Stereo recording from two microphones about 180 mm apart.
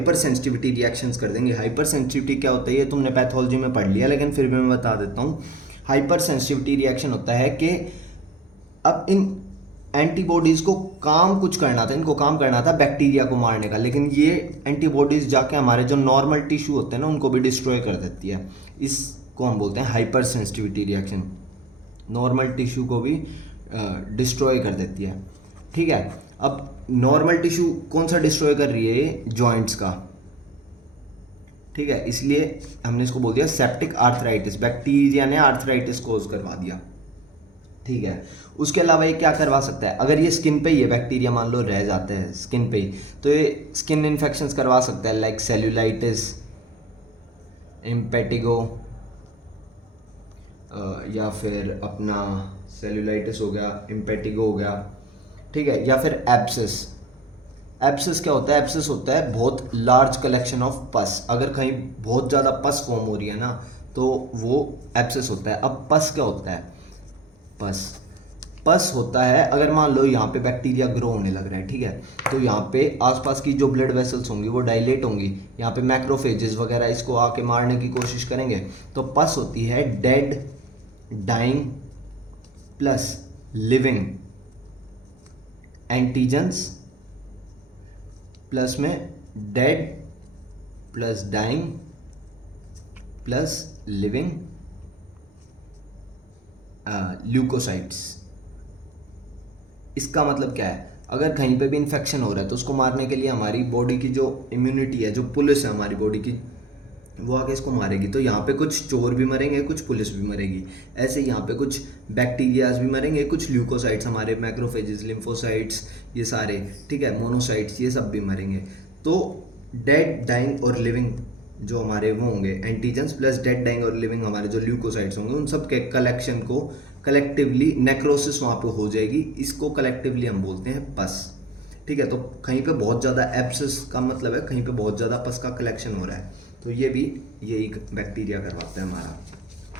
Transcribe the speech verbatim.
Hyper sensitivity reactions कर देंगे। Hyper sensitivity क्या होता है ये तुमने पैथोलॉजी में पढ़ लिया, लेकिन फिर भी मैं बता देता हूँ। हाइपर सेंसिटिविटी रिएक्शन होता है कि अब इन एंटीबॉडीज़ को काम कुछ करना था, इनको काम करना था बैक्टीरिया को मारने का, लेकिन ये एंटीबॉडीज़ जाके हमारे जो नॉर्मल टिश्यू होते हैं ना उनको भी डिस्ट्रॉय कर देती है। इसको हम बोलते हैं hyper sensitivity reaction, normal tissue को भी डिस्ट्रॉय कर देती है। ठीक है, अब नॉर्मल टिश्यू कौन सा डिस्ट्रॉय कर रही है? जॉइंट्स का। ठीक है, इसलिए हमने इसको बोल दिया सेप्टिक आर्थराइटिस। बैक्टीरिया ने आर्थराइटिस कोज करवा दिया। ठीक है, उसके अलावा ये क्या करवा सकता है? अगर ये स्किन पे ही है बैक्टीरिया, मान लो रह जाते हैं स्किन पे ही, तो ये स्किन इन्फेक्शंस करवा सकता है, लाइक सेल्यूलाइटिस, इम्पेटिगो, या फिर अपना सेल्यूलाइटिस हो गया, इम्पेटिगो हो गया। ठीक है, या फिर एब्सेस। एब्सेस क्या होता है? एब्सेस होता है बहुत लार्ज कलेक्शन ऑफ पस। अगर कहीं बहुत ज़्यादा पस फॉर्म हो रही है ना तो वो एब्सेस होता है। अब पस क्या होता है? पस पस होता है अगर मान लो यहाँ पे बैक्टीरिया ग्रो होने लग रहा है, ठीक है, तो यहाँ पे आसपास की जो ब्लड वेसल्स होंगी वो डायलेट होंगी, यहाँ पे मैक्रोफेजेस वगैरह इसको आके मारने की कोशिश करेंगे, तो पस होती है dead, dying plus living antigens plus में dead plus dying plus living leukocytes. इसका मतलब क्या है? अगर कहीं पे भी इन्फेक्शन हो रहा है तो उसको मारने के लिए हमारी बॉडी की जो इम्यूनिटी है, जो पुलिस है हमारी बॉडी की, वो आके इसको मारेगी। तो यहाँ पे कुछ चोर भी मरेंगे, कुछ पुलिस भी मरेगी। ऐसे यहाँ पे कुछ बैक्टीरियाज भी मरेंगे, कुछ ल्यूकोसाइट्स, हमारे मैक्रोफेजेस, लिम्फोसाइट्स, ये सारे, ठीक है, मोनोसाइट्स, ये सब भी मरेंगे। तो डेड, डाइंग और लिविंग जो हमारे वो होंगे एंटीजेंस प्लस डेड, डाइंग और लिविंग हमारे जो ल्यूकोसाइट्स होंगे, उन सब के कलेक्शन को कलेक्टिवली नेक्रोसिस वहाँ पे हो जाएगी। इसको कलेक्टिवली हम बोलते हैं पस। ठीक है, तो कहीं पे बहुत ज़्यादा एब्सेस का मतलब है कहीं पे बहुत ज़्यादा पस का कलेक्शन हो रहा है, तो ये भी यही बैक्टीरिया करवाता है हमारा।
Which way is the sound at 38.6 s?
35° right (ahead or behind).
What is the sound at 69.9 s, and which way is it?
A man's voice, 40° right (ahead or behind).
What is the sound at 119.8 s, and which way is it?
Speech, 60° right (ahead or behind).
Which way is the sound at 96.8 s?
50° right (ahead or behind).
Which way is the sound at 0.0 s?
60° right (ahead or behind).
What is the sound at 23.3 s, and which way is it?
Speech, 40° right (ahead or behind).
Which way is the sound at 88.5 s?
45° right (ahead or behind).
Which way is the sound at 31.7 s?
45° right (ahead or behind).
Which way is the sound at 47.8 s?
35° right (ahead or behind).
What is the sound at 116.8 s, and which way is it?
Speech, 65° right (ahead or behind).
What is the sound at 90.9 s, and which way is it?
Speech, 45° right (ahead or behind).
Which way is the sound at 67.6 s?
40° right (ahead or behind).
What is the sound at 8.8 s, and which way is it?
Speech, 45° right (ahead or behind).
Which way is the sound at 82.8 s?
40° right (ahead or behind).